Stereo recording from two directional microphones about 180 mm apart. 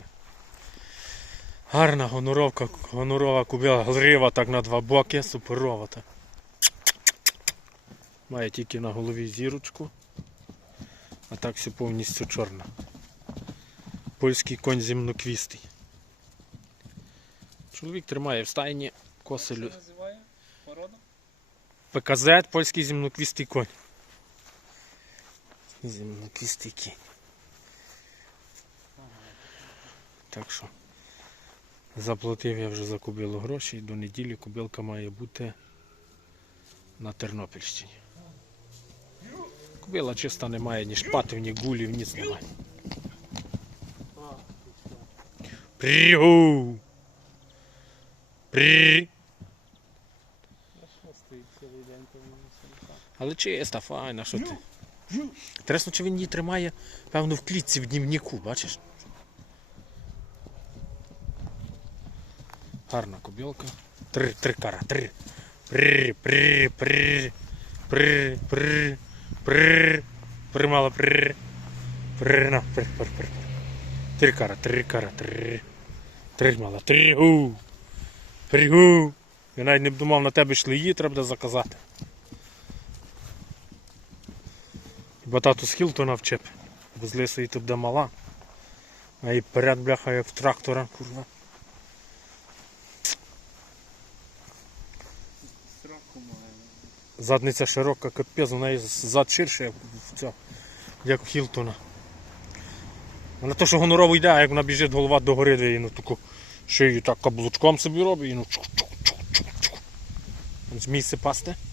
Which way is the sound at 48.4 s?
Centre (ahead or behind).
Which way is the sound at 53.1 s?
5° right (ahead or behind).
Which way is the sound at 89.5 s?
15° right (ahead or behind).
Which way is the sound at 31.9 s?
10° right (ahead or behind).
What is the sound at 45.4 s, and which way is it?
Speech, centre (ahead or behind).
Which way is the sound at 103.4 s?
15° right (ahead or behind).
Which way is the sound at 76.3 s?
25° right (ahead or behind).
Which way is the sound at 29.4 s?
5° right (ahead or behind).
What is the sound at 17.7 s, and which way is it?
Speech, 5° right (ahead or behind).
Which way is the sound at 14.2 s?
10° right (ahead or behind).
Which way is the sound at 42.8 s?
55° right (ahead or behind).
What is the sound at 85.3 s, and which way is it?
Speech, 10° right (ahead or behind).